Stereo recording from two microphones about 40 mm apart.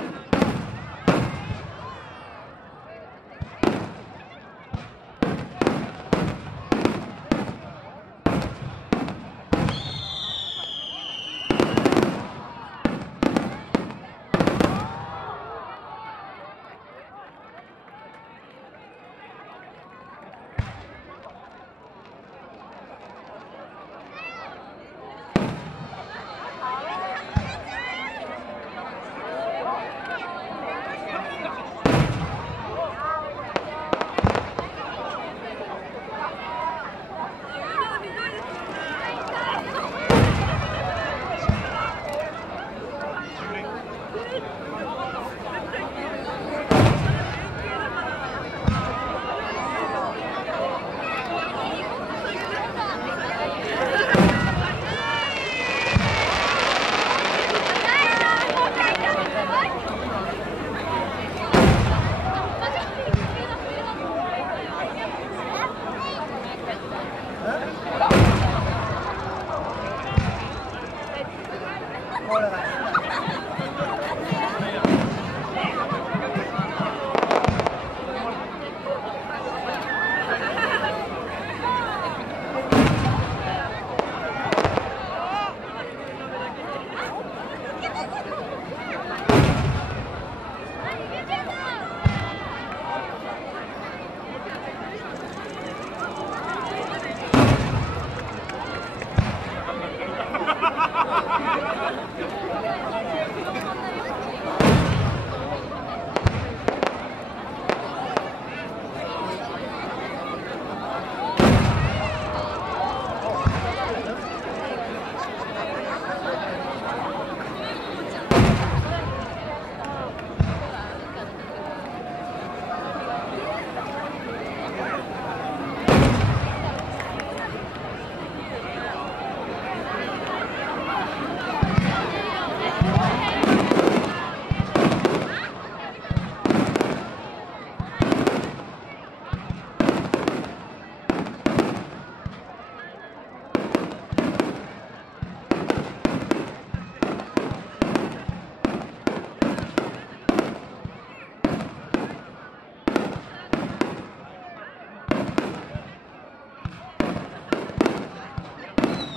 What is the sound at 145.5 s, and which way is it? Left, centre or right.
Fireworks, centre.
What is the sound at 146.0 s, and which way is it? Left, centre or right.
Fireworks, centre.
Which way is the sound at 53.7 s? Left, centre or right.
Right.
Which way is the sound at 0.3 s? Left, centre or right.
Centre.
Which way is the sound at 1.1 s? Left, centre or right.
Right.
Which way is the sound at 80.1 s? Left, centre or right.
Right.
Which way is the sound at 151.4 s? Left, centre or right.
Centre.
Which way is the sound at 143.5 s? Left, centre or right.
Centre.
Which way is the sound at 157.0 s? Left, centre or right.
Centre.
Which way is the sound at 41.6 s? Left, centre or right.
Centre.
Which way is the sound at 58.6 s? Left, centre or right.
Centre.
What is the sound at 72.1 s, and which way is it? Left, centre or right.
Snicker, centre.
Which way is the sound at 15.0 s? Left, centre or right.
Left.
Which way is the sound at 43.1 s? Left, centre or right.
Centre.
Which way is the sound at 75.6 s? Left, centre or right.
Centre.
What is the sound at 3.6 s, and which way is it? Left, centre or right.
Fireworks, centre.